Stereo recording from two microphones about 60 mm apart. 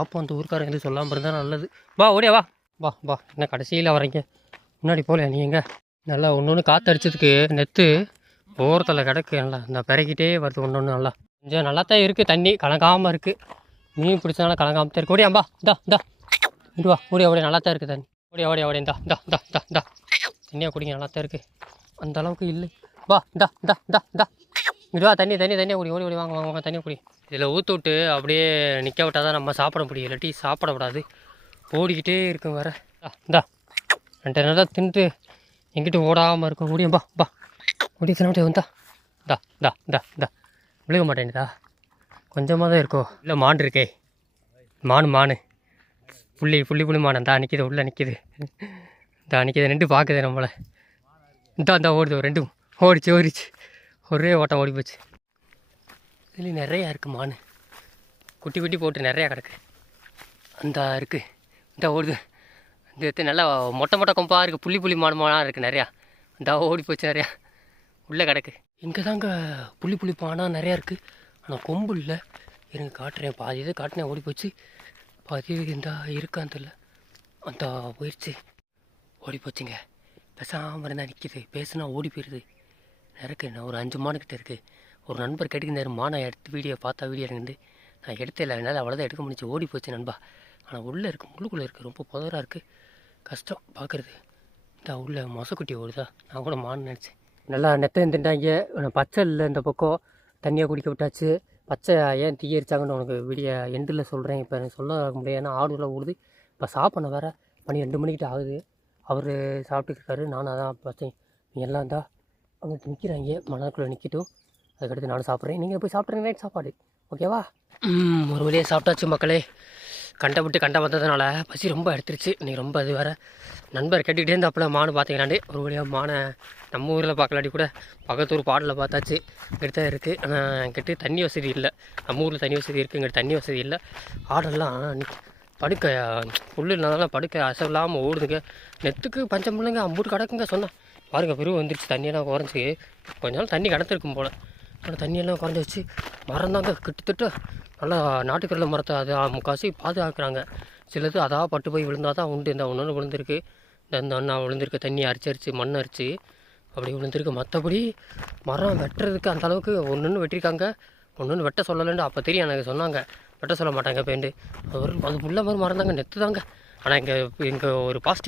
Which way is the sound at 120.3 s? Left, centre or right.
Right.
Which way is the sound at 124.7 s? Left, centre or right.
Right.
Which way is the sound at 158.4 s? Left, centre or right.
Right.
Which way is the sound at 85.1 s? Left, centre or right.
Right.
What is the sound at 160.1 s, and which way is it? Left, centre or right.
Speech, right.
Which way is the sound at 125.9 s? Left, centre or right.
Right.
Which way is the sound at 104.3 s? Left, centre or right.
Right.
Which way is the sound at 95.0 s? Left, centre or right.
Centre.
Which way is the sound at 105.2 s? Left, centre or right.
Right.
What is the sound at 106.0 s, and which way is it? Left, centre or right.
Speech, right.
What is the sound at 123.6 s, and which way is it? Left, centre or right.
Speech, right.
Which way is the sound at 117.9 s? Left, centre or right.
Centre.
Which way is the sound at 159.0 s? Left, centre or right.
Right.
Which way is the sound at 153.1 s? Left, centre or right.
Right.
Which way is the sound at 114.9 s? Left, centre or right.
Right.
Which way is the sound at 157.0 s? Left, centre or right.
Centre.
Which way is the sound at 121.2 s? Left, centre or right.
Right.